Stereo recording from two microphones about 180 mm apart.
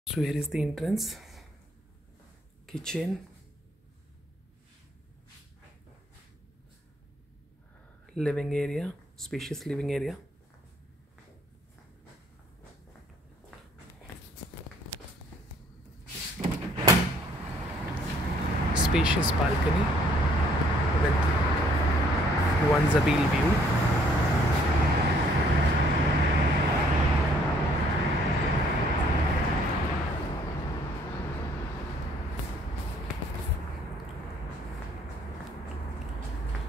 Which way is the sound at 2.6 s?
5° left (ahead or behind).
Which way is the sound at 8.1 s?
5° left (ahead or behind).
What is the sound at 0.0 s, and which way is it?
Speech, centre (ahead or behind).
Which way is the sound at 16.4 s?
30° right (ahead or behind).